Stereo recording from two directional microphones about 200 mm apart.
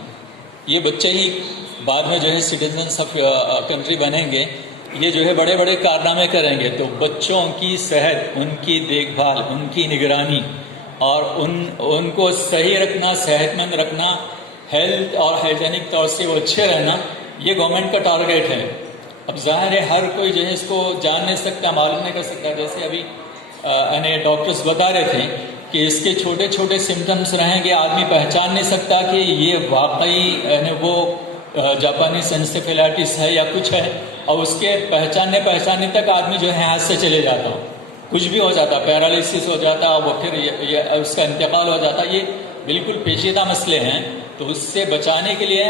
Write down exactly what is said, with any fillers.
ये बच्चे ही बाद में जो है सिटीजन्स ऑफ कंट्री बनेंगे, ये जो है बड़े बड़े कारनामे करेंगे। तो बच्चों की सेहत, उनकी देखभाल, उनकी निगरानी और उन उनको सही रखना, सेहतमंद रखना, हेल्थ और हाइजेनिक तौर से वो अच्छे रहना, ये गवर्नमेंट का टारगेट है। अब जाहिर है हर कोई जो है इसको जान नहीं सकता, मालूम नहीं कर सकता। जैसे अभी यानी डॉक्टर्स बता रहे थे कि इसके छोटे छोटे सिम्टम्स रहेंगे, आदमी पहचान नहीं सकता कि ये वाकई यानी वो जापानीज एन्सेफेलाइटिस है या कुछ है, और उसके पहचानने पहचानने तक आदमी जो है हाथ से चले जाता, कुछ भी हो जाता, पैरालिसिस हो जाता, और वो फिर ये, ये उसका इंतकाल हो जाता। ये बिल्कुल पेचीदा मसले हैं, तो उससे बचाने के लिए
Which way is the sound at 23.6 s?
30° left (ahead or behind).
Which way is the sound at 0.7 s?
25° left (ahead or behind).